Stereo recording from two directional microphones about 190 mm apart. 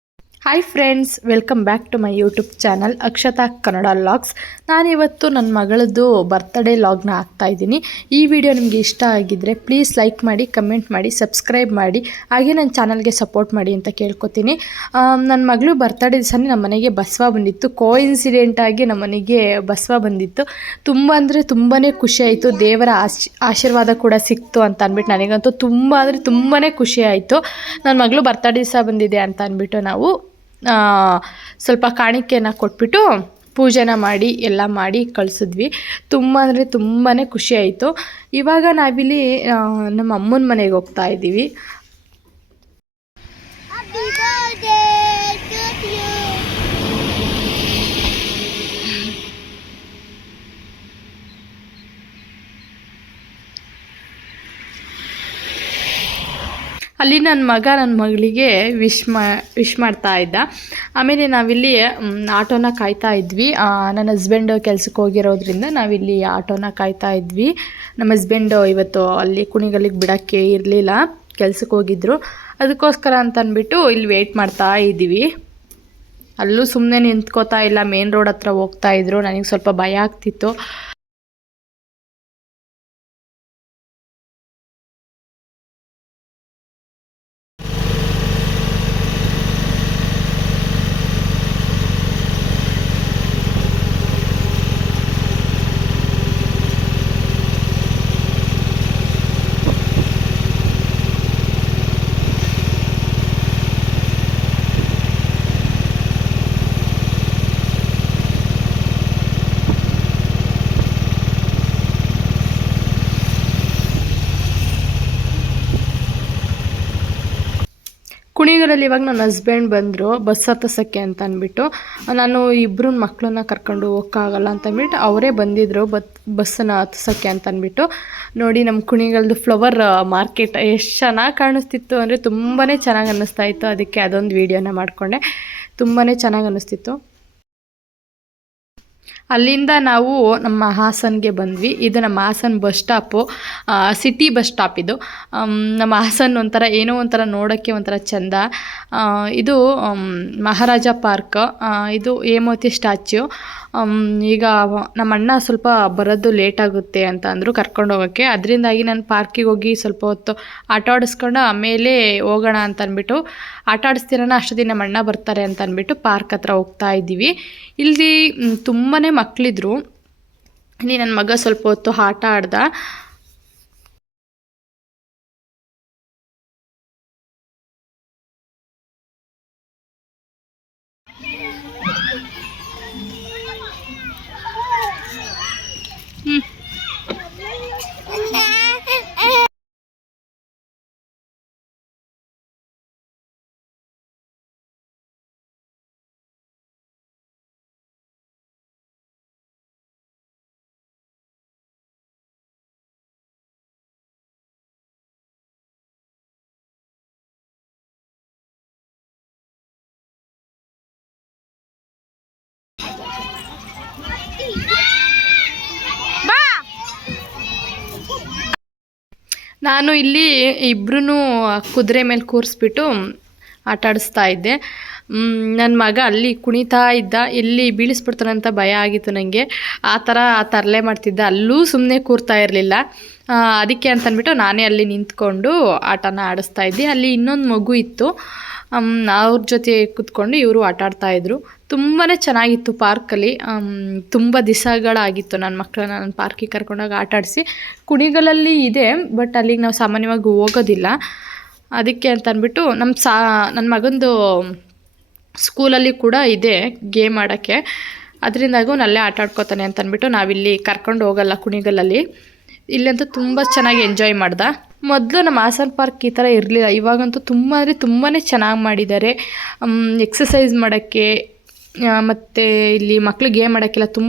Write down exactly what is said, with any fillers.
Hi friends, welcome back to my YouTube channel Akshata Kannada logs. ನಾನಿವತ್ತು ನನ್ನ ಮಗಳದ್ದು birthday ಲಾಗ್ನ ಹಾಕ್ತಾಯಿದ್ದೀನಿ. ಈ ವಿಡಿಯೋ ನಿಮಗೆ ಇಷ್ಟ ಆಗಿದ್ದರೆ ಪ್ಲೀಸ್ ಲೈಕ್ ಮಾಡಿ, ಕಮೆಂಟ್ ಮಾಡಿ, ಸಬ್ಸ್ಕ್ರೈಬ್ ಮಾಡಿ, ಹಾಗೆ ನನ್ನ ಚಾನಲ್ಗೆ ಸಪೋರ್ಟ್ ಮಾಡಿ ಅಂತ ಕೇಳ್ಕೊತೀನಿ. ನನ್ನ ಮಗಳು ಬರ್ತ್ಡೇ ದಿವಸನೇ ನಮ್ಮ ಮನೆಗೆ ಬಸವ ಬಂದಿತ್ತು. ಕೋಇನ್ಸಿಡೆಂಟಾಗಿ ನಮ್ಮ ಮನೆಗೆ ಬಸವ ಬಂದಿತ್ತು. ತುಂಬ ಅಂದರೆ ತುಂಬಾ ಖುಷಿಯಾಯಿತು. ದೇವರ ಆಶ್ ಆಶೀರ್ವಾದ ಕೂಡ ಸಿಕ್ತು ಅಂತ ಅಂದ್ಬಿಟ್ಟು ನನಗಂತೂ ತುಂಬ ಅಂದರೆ ತುಂಬಾ ಖುಷಿಯಾಯಿತು. ನನ್ನ ಮಗಳು ಬರ್ತ್ಡೇ ದಿವಸ ಬಂದಿದೆ ಅಂತ ಅಂದ್ಬಿಟ್ಟು ನಾವು ಸ್ವಲ್ಪ ಕಾಣಿಕೆಯನ್ನು ಕೊಟ್ಬಿಟ್ಟು ಪೂಜೆನ ಮಾಡಿ ಎಲ್ಲ ಮಾಡಿ ಕಳಿಸಿದ್ವಿ. ತುಂಬ ಅಂದರೆ ತುಂಬಾ ಖುಷಿಯಾಯಿತು. ಇವಾಗ ನಾವಿಲ್ಲಿ ನಮ್ಮ ಅಮ್ಮನ ಮನೆಗೆ ಹೋಗ್ತಾ ಇದ್ದೀವಿ. ಅಲ್ಲಿ ನನ್ನ ಮಗ ನನ್ನ ಮಗಳಿಗೆ ವಿಶ್ ಮಾ ವಿಶ್ ಮಾಡ್ತಾ ಇದ್ದ. ಆಮೇಲೆ ನಾವಿಲ್ಲಿ ಆಟೋನ ಕಾಯ್ತಾ ಇದ್ವಿ. ನನ್ನ ಹಸ್ಬೆಂಡು ಕೆಲ್ಸಕ್ಕೆ ಹೋಗಿರೋದ್ರಿಂದ ನಾವಿಲ್ಲಿ ಆಟೋನ ಕಾಯ್ತಾ ಇದ್ವಿ. ನಮ್ಮ ಹಸ್ಬೆಂಡು ಇವತ್ತು ಅಲ್ಲಿ ಕುಣಿಗಲ್ಲಿಗೆ ಬಿಡೋಕ್ಕೆ ಇರಲಿಲ್ಲ, ಕೆಲ್ಸಕ್ಕೆ ಹೋಗಿದ್ರು. ಅದಕ್ಕೋಸ್ಕರ ಅಂತ ಅಂದ್ಬಿಟ್ಟು ಇಲ್ಲಿ ವೆಯ್ಟ್ ಮಾಡ್ತಾ ಇದ್ದೀವಿ. ಅಲ್ಲೂ ಸುಮ್ಮನೆ ನಿಂತ್ಕೋತಾ ಇಲ್ಲ, ಮೇನ್ ರೋಡ್ ಹತ್ರ ಹೋಗ್ತಾಯಿದ್ರು. ನನಗೆ ಸ್ವಲ್ಪ ಭಯ ಆಗ್ತಿತ್ತು. ಕುಣಿಗಲಲ್ಲಿ ಇವಾಗ ನನ್ನ ಹಸ್ಬೆಂಡ್ ಬಂದರು ಬಸ್ ಹತ್ತಸಕ್ಕೆ ಅಂತ ಅಂದ್ಬಿಟ್ಟು. ನಾನು ಇಬ್ಬರು ಮಕ್ಕಳನ್ನ ಕರ್ಕೊಂಡು ಹೋಗೋಕ್ಕಾಗಲ್ಲ ಅಂತ ಅಂದ್ಬಿಟ್ಟು ಅವರೇ ಬಂದಿದ್ದರು ಬತ್ ಬಸ್ಸನ್ನು ಹತ್ತಸಕ್ಕೆ ಅಂತ ಅಂದ್ಬಿಟ್ಟು. ನೋಡಿ ನಮ್ಮ ಕುಣಿಗಲ್ದು ಫ್ಲವರ್ ಮಾರ್ಕೆಟ್ ಎಷ್ಟು ಚೆನ್ನಾಗಿ ಕಾಣಿಸ್ತಿತ್ತು ಅಂದರೆ ತುಂಬಾ ಚೆನ್ನಾಗಿ ಅನ್ನಿಸ್ತಾ ಇತ್ತು. ಅದಕ್ಕೆ ಅದೊಂದು ವೀಡಿಯೋನ ಮಾಡಿಕೊಂಡೆ. ತುಂಬಾ ಚೆನ್ನಾಗಿ ಅನ್ನಿಸ್ತಿತ್ತು. ಅಲ್ಲಿಂದ ನಾವು ನಮ್ಮ ಹಾಸನ್ಗೆ ಬಂದ್ವಿ. ಇದು ನಮ್ಮ Haasan bus stop, city bus stop ಇದು. ನಮ್ಮ ಹಾಸನ್ ಒಂಥರ ಏನೋ ಒಂಥರ ನೋಡೋಕ್ಕೆ ಒಂಥರ ಚೆಂದ. ಇದು ಮಹಾರಾಜ ಪಾರ್ಕ್, ಇದು ಹೇಮಾವತಿ ಸ್ಟ್ಯಾಚ್ಯೂ. ಈಗ ನಮ್ಮ ಅಣ್ಣ ಸ್ವಲ್ಪ ಬರೋದು ಲೇಟ್ ಆಗುತ್ತೆ ಅಂತ ಅಂದರು ಕರ್ಕೊಂಡು ಹೋಗೋಕ್ಕೆ. ಅದರಿಂದಾಗಿ ನಾನು ಪಾರ್ಕಿಗೆ ಹೋಗಿ ಸ್ವಲ್ಪ ಹೊತ್ತು ಆಟ ಆಡಿಸ್ಕೊಂಡು ಆಮೇಲೆ ಹೋಗೋಣ ಅಂತ ಅಂದ್ಬಿಟ್ಟು, ಆಟ ಆಡಿಸ್ತೀರನ ಅಷ್ಟೊತ್ತಿಗೆ ನಮ್ಮ ಅಣ್ಣ ಬರ್ತಾರೆ ಅಂತ ಅಂದ್ಬಿಟ್ಟು ಪಾರ್ಕ್ ಹತ್ರ ಹೋಗ್ತಾ ಇದ್ದೀವಿ. ಇಲ್ಲಿ ತುಂಬಾ ಮಕ್ಕಳಿದ್ರು. ಇಲ್ಲಿ ನನ್ನ ಮಗ ಸ್ವಲ್ಪ ಹೊತ್ತು ಆಟ ಆಡ್ದ. ನಾನು ಇಲ್ಲಿ ಇಬ್ಬರೂ ಕುದುರೆ ಮೇಲೆ ಕೂರಿಸ್ಬಿಟ್ಟು ಆಟ ಆಡಿಸ್ತಾ ಇದ್ದೆ. ನನ್ನ ಮಗ ಅಲ್ಲಿ ಕುಣಿತಾ ಇದ್ದ. ಎಲ್ಲಿ ಬೀಳಿಸ್ಬಿಡ್ತಾನಂತ ಭಯ ಆಗಿತ್ತು ನನಗೆ. ಆ ಥರ ತರಲೆ ಮಾಡ್ತಿದ್ದ. ಅಲ್ಲೂ ಸುಮ್ಮನೆ ಕೂರ್ತಾ ಇರಲಿಲ್ಲ. ಅದಕ್ಕೆ ಅಂತಂದ್ಬಿಟ್ಟು ನಾನೇ ಅಲ್ಲಿ ನಿಂತ್ಕೊಂಡು ಆಟನ ಆಡಿಸ್ತಾ ಇದ್ದೆ. ಅಲ್ಲಿ ಇನ್ನೊಂದು ಮಗು ಇತ್ತು, ಅವ್ರ ಜೊತೆ ಕೂತ್ಕೊಂಡು ಇವರು ಆಟ ಆಡ್ತಾಯಿದ್ರು. ತುಂಬಾ ಚೆನ್ನಾಗಿತ್ತು ಪಾರ್ಕಲ್ಲಿ. ತುಂಬ ದಿವಸಗಳಾಗಿತ್ತು ನನ್ನ ಮಕ್ಕಳನ್ನ ನಾನು ಪಾರ್ಕಿಗೆ ಕರ್ಕೊಂಡೋಗಿ ಆಟ ಆಡಿಸಿ. ಕುಣಿಗಲಲ್ಲಿ ಇದೆ, ಬಟ್ ಅಲ್ಲಿಗೆ ನಾವು ಸಾಮಾನ್ಯವಾಗಿ ಹೋಗೋದಿಲ್ಲ. ಅದಕ್ಕೆ ಅಂತ ಅಂದ್ಬಿಟ್ಟು ನಮ್ಮ ಸಾ ನನ್ನ ಮಗಂದು ಸ್ಕೂಲಲ್ಲಿ ಕೂಡ ಇದೆ ಗೇಮ್ ಆಡೋಕ್ಕೆ. ಅದರಿಂದಾಗೂ ನಲ್ಲೇ ಆಟ ಆಡ್ಕೋತಾನೆ ಅಂತ ಅಂದ್ಬಿಟ್ಟು ನಾವಿಲ್ಲಿ ಕರ್ಕೊಂಡು ಹೋಗಲ್ಲ ಕುಣಿಗಲಲ್ಲಿ. ಇಲ್ಲಂತೂ ತುಂಬ ಚೆನ್ನಾಗಿ ಎಂಜಾಯ್ ಮಾಡ್ದೆ. ಮೊದಲು ನಮ್ಮ ಹಾಸನ್ ಪಾರ್ಕ್ ಈ ಥರ ಇರಲಿಲ್ಲ. ಇವಾಗಂತೂ ತುಂಬ ಅಂದರೆ ತುಂಬಾ ಚೆನ್ನಾಗಿ ಮಾಡಿದ್ದಾರೆ. ಎಕ್ಸಸೈಸ್ ಮಾಡೋಕ್ಕೆ ಮತ್ತು ಇಲ್ಲಿ ಮಕ್ಳು ಗೇಮ್ ಆಡೋಕ್ಕೆಲ್ಲ ತುಂಬ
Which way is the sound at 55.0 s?
70° right (ahead or behind).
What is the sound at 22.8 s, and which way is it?
A woman's voice, 15° right (ahead or behind).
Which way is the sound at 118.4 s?
10° right (ahead or behind).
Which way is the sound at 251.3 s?
5° right (ahead or behind).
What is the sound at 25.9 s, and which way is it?
A woman's voice, 10° right (ahead or behind).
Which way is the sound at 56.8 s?
10° right (ahead or behind).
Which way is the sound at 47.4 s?
35° right (ahead or behind).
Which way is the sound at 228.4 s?
Centre (ahead or behind).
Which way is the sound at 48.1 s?
60° right (ahead or behind).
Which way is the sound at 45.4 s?
40° left (ahead or behind).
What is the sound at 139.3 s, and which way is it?
A woman's voice, 10° right (ahead or behind).